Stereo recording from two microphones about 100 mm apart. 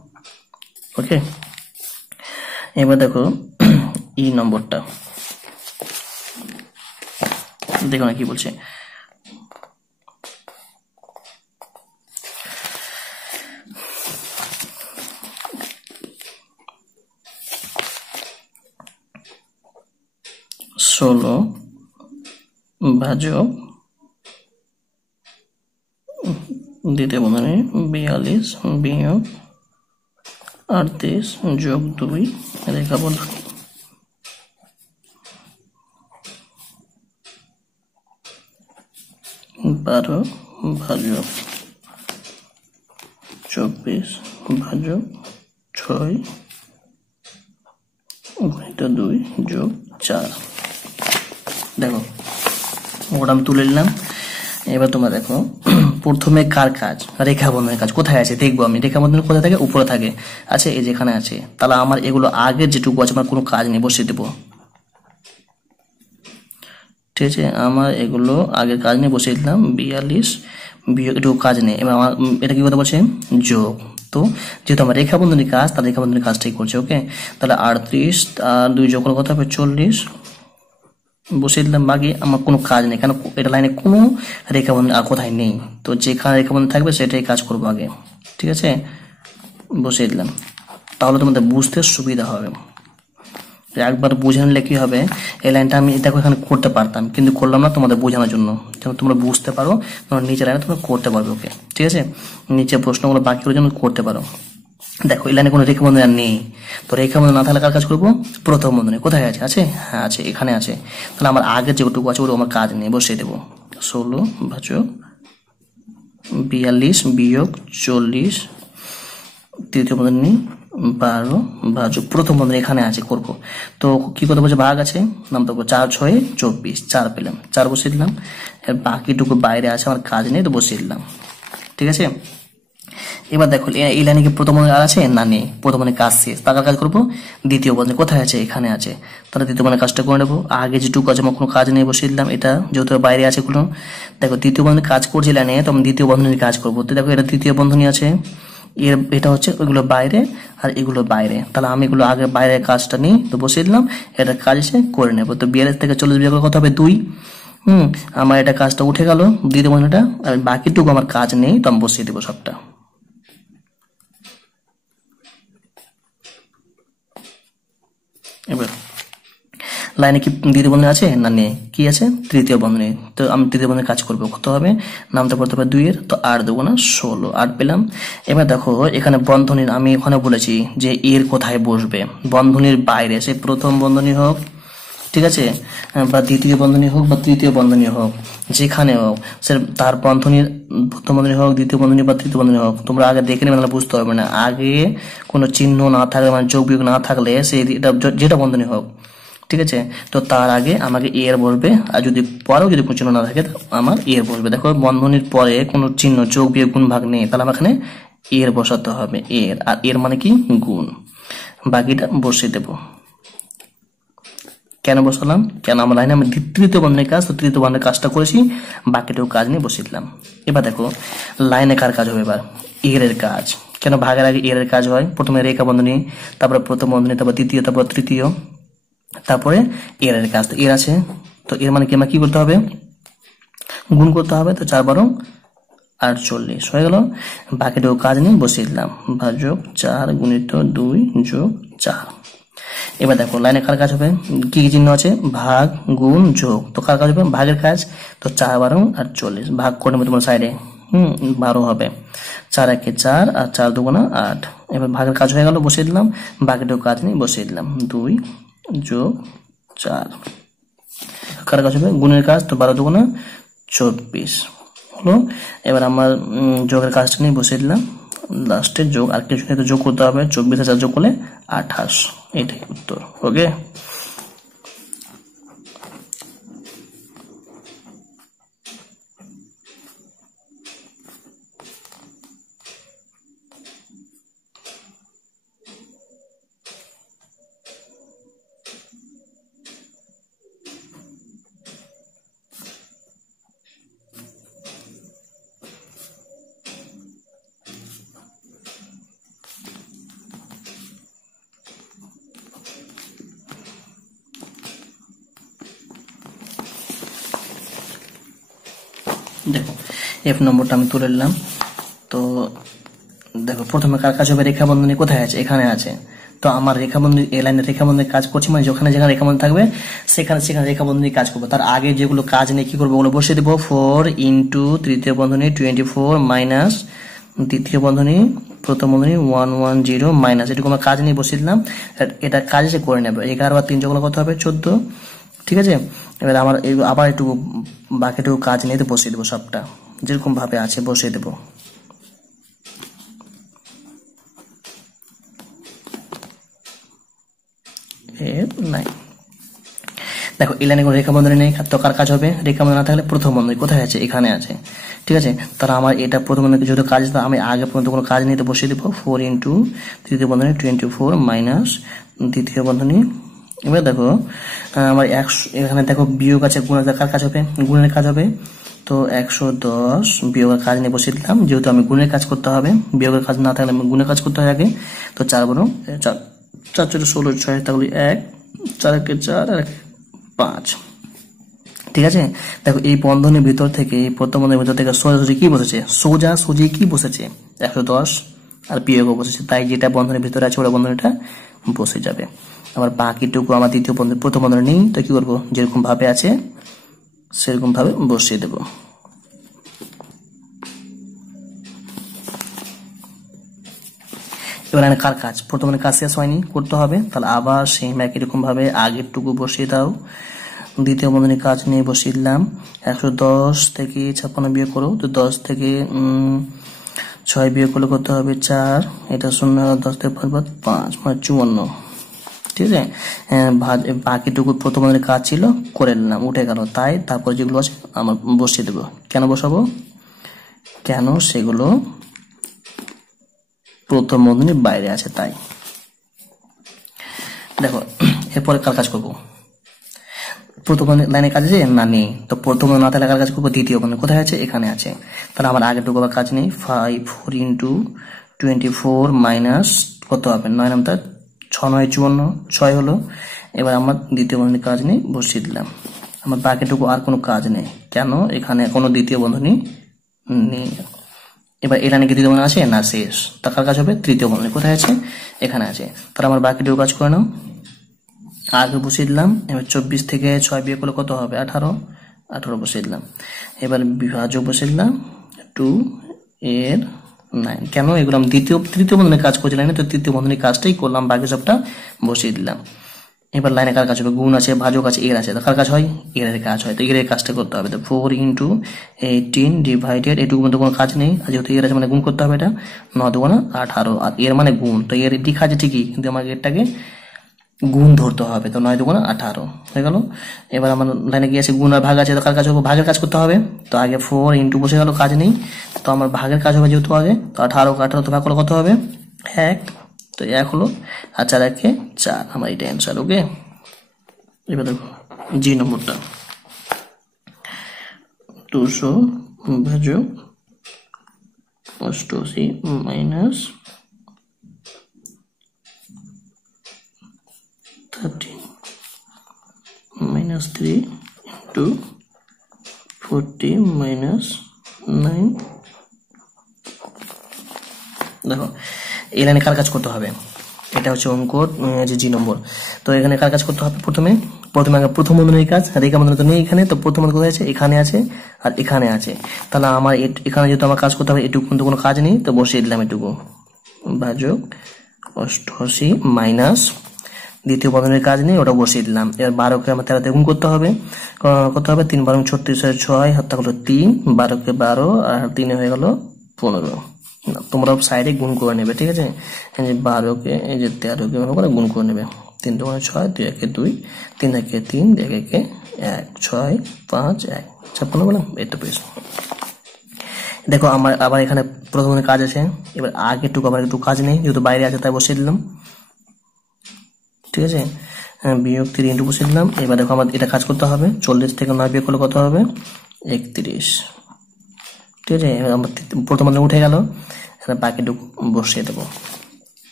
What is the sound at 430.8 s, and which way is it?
Speech, 35° left (ahead or behind).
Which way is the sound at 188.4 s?
5° left (ahead or behind).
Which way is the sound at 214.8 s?
10° left (ahead or behind).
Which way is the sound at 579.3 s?
45° left (ahead or behind).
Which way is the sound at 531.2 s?
15° left (ahead or behind).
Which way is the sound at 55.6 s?
20° left (ahead or behind).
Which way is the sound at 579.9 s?
20° left (ahead or behind).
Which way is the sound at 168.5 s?
Centre (ahead or behind).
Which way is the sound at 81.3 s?
5° left (ahead or behind).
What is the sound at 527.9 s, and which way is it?
Beatboxing, 10° left (ahead or behind).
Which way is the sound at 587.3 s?
20° left (ahead or behind).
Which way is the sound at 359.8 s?
15° left (ahead or behind).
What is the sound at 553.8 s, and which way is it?
Speech, 15° left (ahead or behind).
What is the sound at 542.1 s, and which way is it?
Speech, 40° left (ahead or behind).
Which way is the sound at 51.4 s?
Centre (ahead or behind).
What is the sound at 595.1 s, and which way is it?
Speech, 25° left (ahead or behind).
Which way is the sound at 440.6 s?
20° left (ahead or behind).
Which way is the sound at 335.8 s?
20° left (ahead or behind).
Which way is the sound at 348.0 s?
25° left (ahead or behind).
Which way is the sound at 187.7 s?
20° left (ahead or behind).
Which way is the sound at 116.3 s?
5° left (ahead or behind).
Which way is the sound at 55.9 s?
Centre (ahead or behind).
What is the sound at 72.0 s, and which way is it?
Speech, 5° left (ahead or behind).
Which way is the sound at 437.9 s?
Centre (ahead or behind).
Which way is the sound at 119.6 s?
10° left (ahead or behind).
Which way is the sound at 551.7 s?
10° left (ahead or behind).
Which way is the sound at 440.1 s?
5° left (ahead or behind).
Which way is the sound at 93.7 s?
Centre (ahead or behind).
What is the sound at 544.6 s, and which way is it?
A man's voice, 15° left (ahead or behind).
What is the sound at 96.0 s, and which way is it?
A man's voice, 10° left (ahead or behind).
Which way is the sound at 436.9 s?
Centre (ahead or behind).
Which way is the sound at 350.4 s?
10° left (ahead or behind).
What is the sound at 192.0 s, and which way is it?
A man's voice, 20° left (ahead or behind).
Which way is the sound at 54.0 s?
Centre (ahead or behind).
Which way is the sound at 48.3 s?
15° left (ahead or behind).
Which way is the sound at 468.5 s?
15° left (ahead or behind).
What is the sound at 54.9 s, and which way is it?
Speech, 15° left (ahead or behind).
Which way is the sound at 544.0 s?
5° left (ahead or behind).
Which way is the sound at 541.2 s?
20° left (ahead or behind).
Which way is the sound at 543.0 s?
15° left (ahead or behind).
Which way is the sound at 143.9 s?
Centre (ahead or behind).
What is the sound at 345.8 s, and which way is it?
Clip-clop, 60° left (ahead or behind).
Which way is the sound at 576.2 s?
35° left (ahead or behind).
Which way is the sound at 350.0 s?
5° left (ahead or behind).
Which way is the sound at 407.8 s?
20° left (ahead or behind).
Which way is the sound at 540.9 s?
5° left (ahead or behind).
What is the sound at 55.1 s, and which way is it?
Speech, centre (ahead or behind).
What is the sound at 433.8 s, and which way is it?
Speech, 40° left (ahead or behind).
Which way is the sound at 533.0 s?
15° left (ahead or behind).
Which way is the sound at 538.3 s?
5° left (ahead or behind).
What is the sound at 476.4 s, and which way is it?
Speech, 15° left (ahead or behind).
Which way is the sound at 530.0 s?
15° left (ahead or behind).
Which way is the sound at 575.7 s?
30° left (ahead or behind).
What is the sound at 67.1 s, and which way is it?
Speech, centre (ahead or behind).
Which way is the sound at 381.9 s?
20° left (ahead or behind).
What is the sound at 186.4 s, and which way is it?
A man's voice, 35° left (ahead or behind).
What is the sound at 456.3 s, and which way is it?
Speech, 20° left (ahead or behind).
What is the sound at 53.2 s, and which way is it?
Speech, 10° left (ahead or behind).